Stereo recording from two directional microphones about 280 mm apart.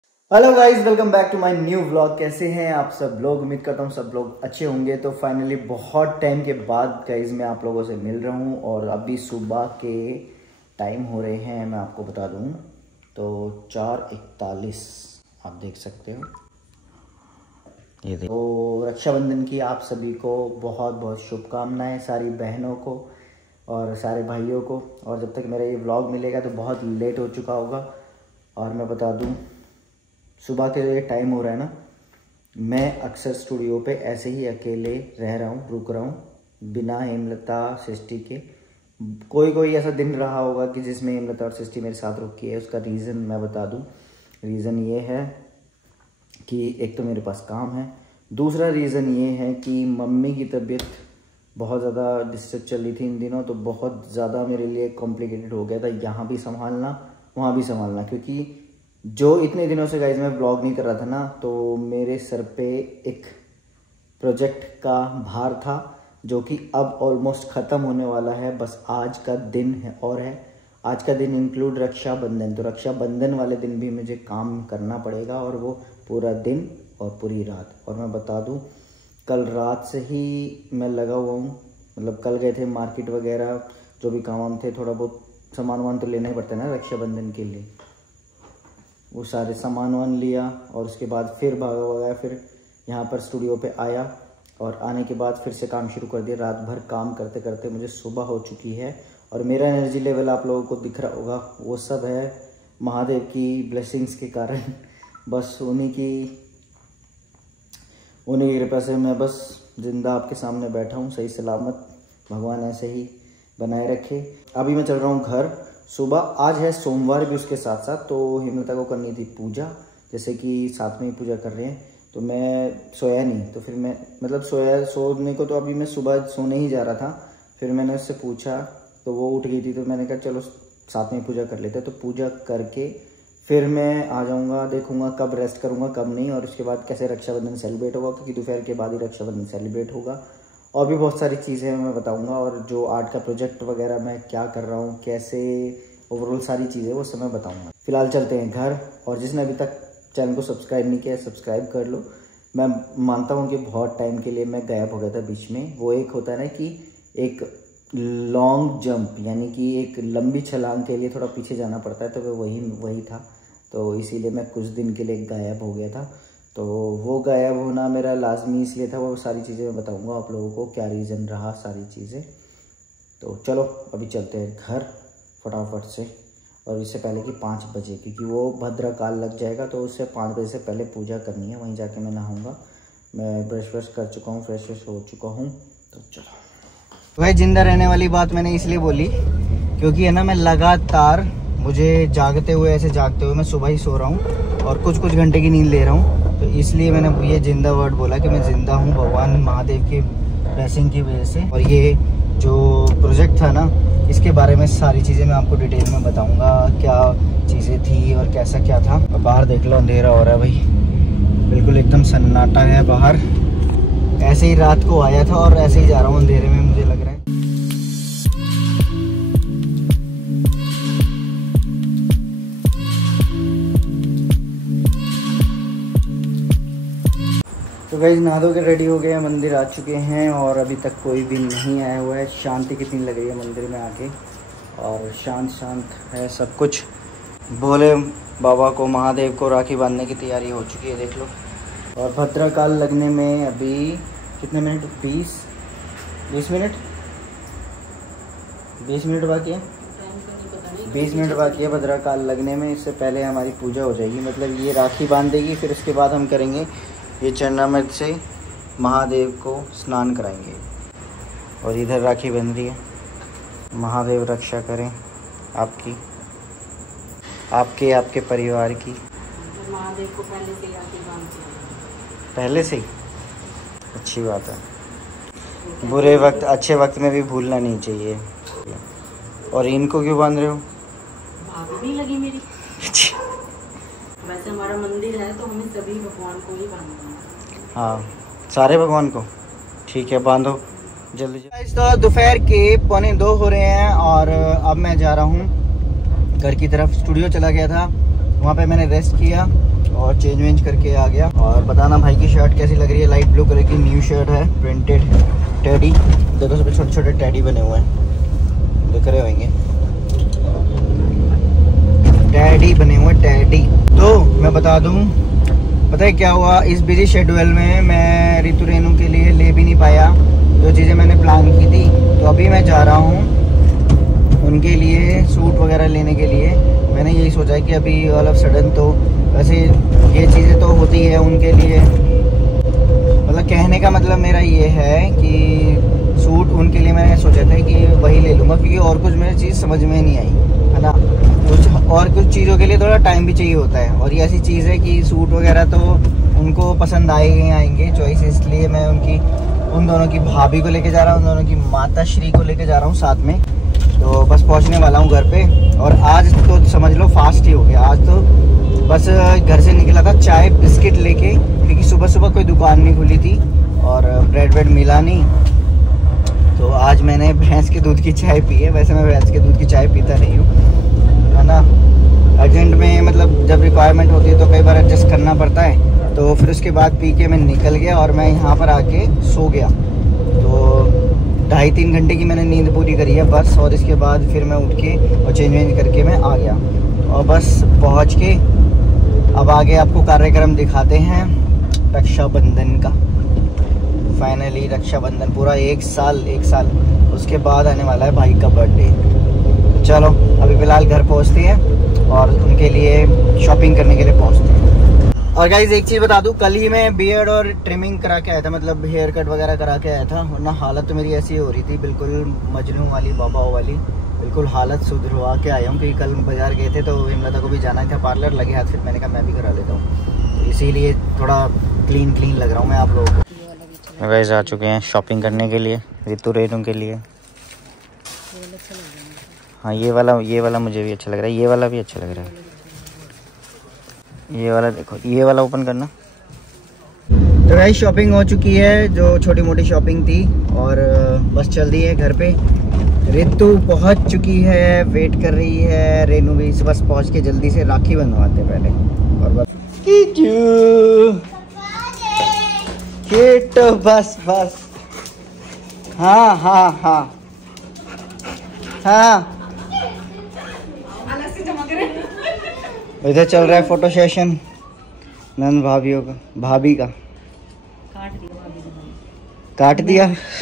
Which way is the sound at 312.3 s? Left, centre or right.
Centre.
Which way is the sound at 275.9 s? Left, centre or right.
Centre.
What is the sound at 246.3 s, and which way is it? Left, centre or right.
A man's voice, centre.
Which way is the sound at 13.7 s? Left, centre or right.
Centre.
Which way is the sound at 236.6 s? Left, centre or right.
Centre.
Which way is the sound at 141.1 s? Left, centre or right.
Centre.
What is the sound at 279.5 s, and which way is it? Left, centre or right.
A man's voice, centre.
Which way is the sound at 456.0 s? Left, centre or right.
Centre.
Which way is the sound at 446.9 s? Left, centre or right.
Centre.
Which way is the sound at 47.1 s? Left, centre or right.
Centre.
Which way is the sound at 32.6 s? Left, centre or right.
Centre.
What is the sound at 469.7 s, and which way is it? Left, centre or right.
Speech, centre.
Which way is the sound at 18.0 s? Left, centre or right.
Centre.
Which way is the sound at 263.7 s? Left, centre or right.
Centre.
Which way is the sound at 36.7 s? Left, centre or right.
Centre.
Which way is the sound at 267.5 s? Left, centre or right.
Centre.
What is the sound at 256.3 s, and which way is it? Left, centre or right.
Speech, right.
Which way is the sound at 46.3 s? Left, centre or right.
Centre.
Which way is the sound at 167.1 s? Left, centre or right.
Centre.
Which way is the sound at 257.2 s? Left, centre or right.
Centre.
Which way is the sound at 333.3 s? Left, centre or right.
Centre.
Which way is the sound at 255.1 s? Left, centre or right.
Centre.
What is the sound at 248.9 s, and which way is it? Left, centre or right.
A man's voice, centre.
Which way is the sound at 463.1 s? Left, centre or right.
Centre.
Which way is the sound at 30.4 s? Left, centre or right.
Centre.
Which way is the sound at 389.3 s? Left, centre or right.
Centre.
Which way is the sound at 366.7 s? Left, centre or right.
Centre.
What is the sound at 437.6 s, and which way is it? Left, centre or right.
Speech, centre.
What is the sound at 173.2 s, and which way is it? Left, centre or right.
Speech, centre.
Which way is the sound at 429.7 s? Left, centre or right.
Centre.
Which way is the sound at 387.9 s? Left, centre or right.
Centre.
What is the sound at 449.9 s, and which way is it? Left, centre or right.
Speech, centre.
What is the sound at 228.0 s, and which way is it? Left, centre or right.
A man's voice, centre.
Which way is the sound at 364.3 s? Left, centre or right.
Centre.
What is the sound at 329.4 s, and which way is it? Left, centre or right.
Speech, centre.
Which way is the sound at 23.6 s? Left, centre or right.
Centre.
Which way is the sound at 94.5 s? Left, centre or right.
Centre.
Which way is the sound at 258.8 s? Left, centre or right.
Centre.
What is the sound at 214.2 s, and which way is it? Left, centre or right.
Speech, centre.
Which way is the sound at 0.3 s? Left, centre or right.
Centre.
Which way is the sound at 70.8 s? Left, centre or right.
Centre.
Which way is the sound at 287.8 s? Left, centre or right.
Centre.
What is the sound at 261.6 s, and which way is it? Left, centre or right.
A man's voice, centre.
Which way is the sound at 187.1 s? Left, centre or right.
Centre.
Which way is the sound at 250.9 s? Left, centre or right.
Centre.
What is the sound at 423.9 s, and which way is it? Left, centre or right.
Speech, centre.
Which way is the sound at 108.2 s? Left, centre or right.
Centre.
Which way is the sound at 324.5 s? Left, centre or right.
Centre.